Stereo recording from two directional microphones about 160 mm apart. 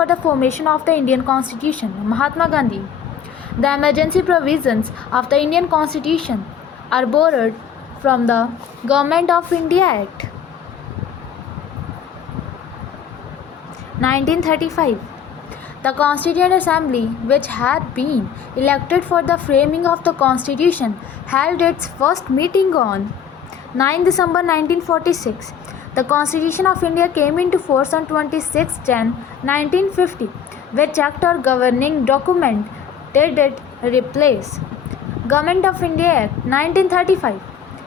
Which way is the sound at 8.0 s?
15° left (ahead or behind).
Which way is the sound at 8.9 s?
5° right (ahead or behind).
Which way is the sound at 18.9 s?
10° left (ahead or behind).